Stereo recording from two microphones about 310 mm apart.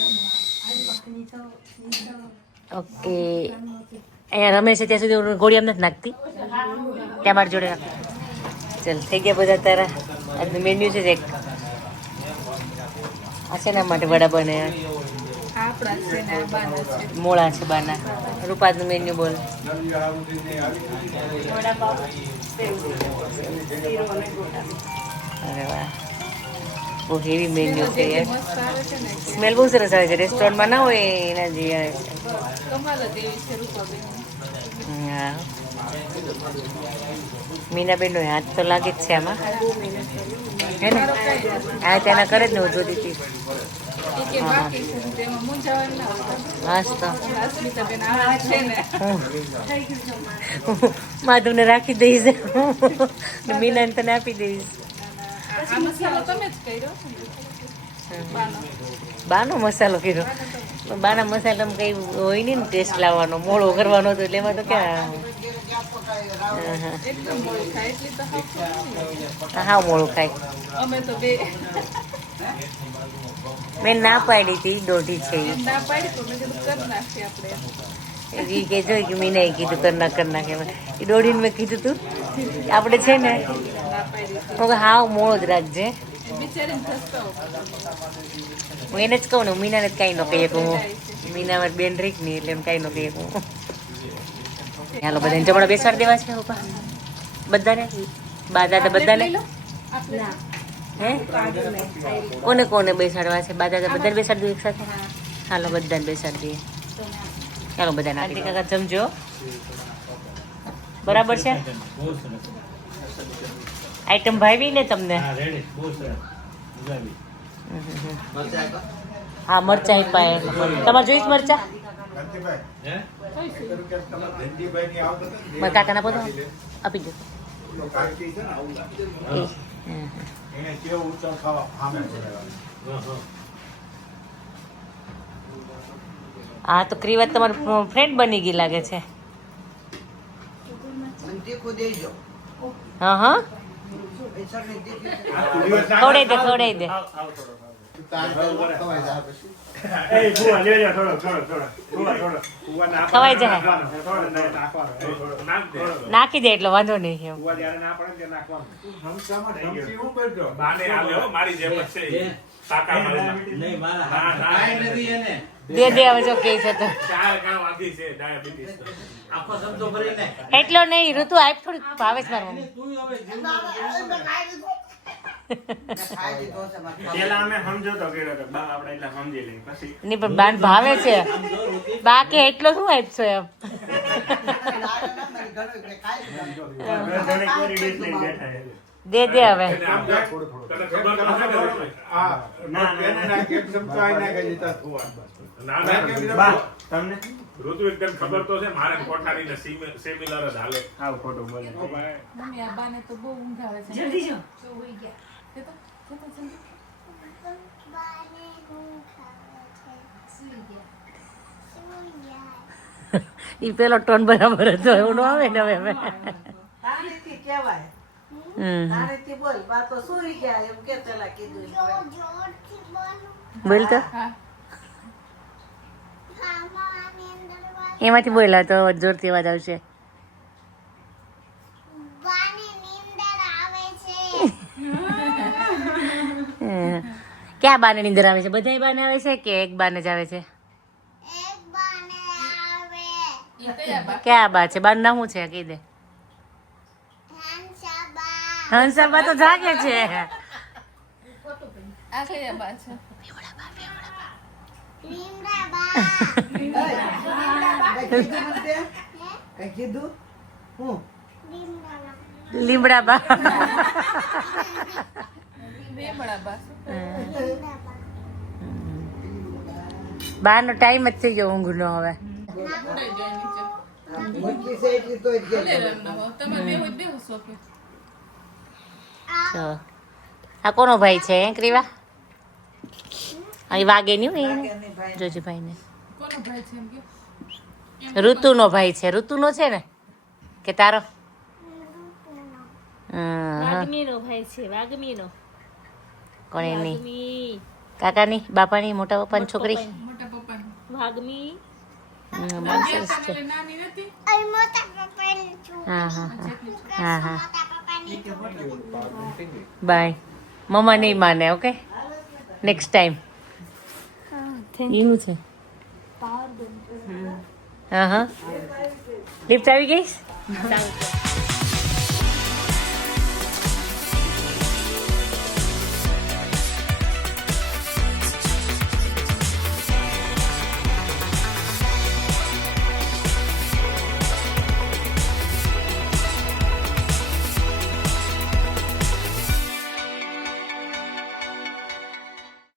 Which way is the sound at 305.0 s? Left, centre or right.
Left.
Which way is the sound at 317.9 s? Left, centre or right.
Centre.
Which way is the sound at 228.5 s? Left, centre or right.
Centre.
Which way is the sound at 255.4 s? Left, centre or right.
Centre.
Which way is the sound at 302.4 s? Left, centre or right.
Centre.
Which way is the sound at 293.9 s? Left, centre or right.
Left.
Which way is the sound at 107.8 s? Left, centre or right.
Centre.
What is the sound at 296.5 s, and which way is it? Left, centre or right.
A woman's voice, centre.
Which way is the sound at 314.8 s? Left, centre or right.
Centre.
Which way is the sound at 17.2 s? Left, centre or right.
Centre.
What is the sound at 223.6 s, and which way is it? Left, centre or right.
A woman's voice, centre.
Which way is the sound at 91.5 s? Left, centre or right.
Centre.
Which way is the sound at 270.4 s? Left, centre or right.
Centre.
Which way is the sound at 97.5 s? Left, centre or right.
Centre.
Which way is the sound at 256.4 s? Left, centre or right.
Centre.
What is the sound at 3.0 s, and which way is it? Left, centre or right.
Speech, left.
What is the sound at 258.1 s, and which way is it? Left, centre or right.
Speech, centre.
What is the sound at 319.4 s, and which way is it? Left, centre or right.
A woman's voice, centre.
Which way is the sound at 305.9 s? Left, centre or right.
Centre.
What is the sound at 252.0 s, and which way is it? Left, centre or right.
Speech, centre.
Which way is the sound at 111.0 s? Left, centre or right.
Centre.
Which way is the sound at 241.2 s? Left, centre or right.
Left.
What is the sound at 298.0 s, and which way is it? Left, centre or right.
A woman's voice, centre.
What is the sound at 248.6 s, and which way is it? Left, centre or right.
Speech, centre.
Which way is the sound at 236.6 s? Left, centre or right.
Centre.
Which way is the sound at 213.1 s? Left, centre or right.
Centre.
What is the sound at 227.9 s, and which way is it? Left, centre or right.
A woman's voice, centre.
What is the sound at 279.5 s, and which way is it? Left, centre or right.
A woman's voice, centre.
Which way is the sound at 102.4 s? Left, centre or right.
Centre.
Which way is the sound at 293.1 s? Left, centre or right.
Centre.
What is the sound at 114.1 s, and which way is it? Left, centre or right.
Speech, centre.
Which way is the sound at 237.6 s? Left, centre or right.
Centre.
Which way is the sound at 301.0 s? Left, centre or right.
Centre.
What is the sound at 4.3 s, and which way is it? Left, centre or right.
A woman's voice, centre.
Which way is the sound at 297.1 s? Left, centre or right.
Centre.